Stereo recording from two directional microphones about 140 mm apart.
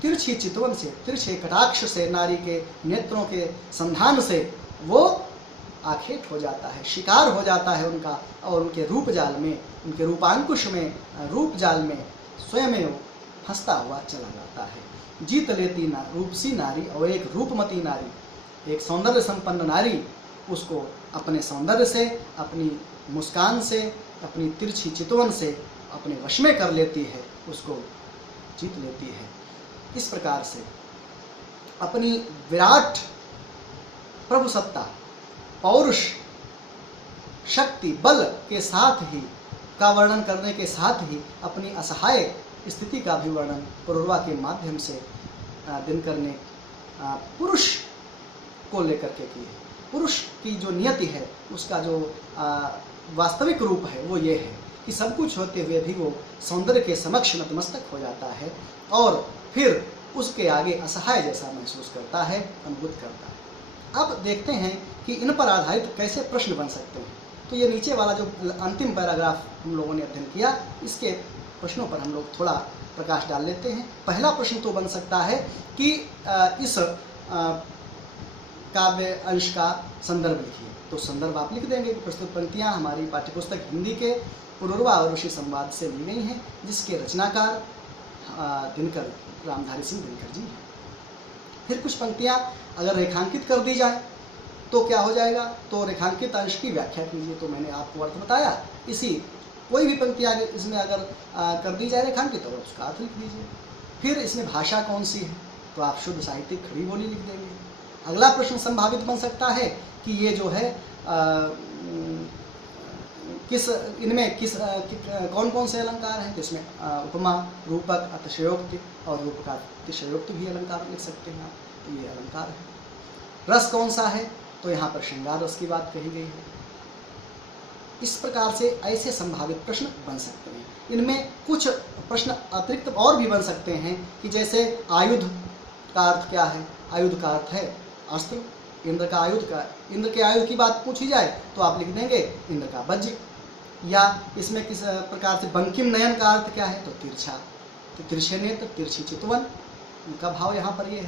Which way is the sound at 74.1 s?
30° right (ahead or behind).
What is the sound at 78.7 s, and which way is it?
Speech, 35° right (ahead or behind).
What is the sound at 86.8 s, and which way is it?
Speech, 35° right (ahead or behind).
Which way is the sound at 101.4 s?
35° right (ahead or behind).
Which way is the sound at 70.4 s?
35° right (ahead or behind).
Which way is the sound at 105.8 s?
40° right (ahead or behind).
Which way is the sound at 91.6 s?
35° right (ahead or behind).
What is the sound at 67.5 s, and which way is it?
Speech, 35° right (ahead or behind).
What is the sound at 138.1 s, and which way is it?
Speech, 35° right (ahead or behind).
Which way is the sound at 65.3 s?
35° right (ahead or behind).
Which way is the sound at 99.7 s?
35° right (ahead or behind).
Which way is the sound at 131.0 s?
35° right (ahead or behind).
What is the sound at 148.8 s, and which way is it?
Speech, 30° right (ahead or behind).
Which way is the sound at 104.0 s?
35° right (ahead or behind).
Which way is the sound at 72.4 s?
35° right (ahead or behind).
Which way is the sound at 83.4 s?
35° right (ahead or behind).